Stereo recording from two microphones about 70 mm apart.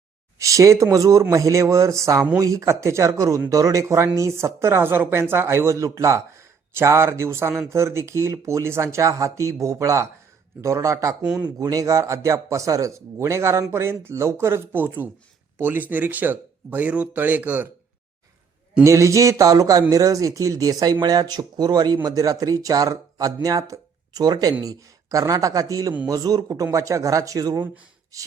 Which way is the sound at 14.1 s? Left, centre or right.
Right.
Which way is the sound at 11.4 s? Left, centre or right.
Right.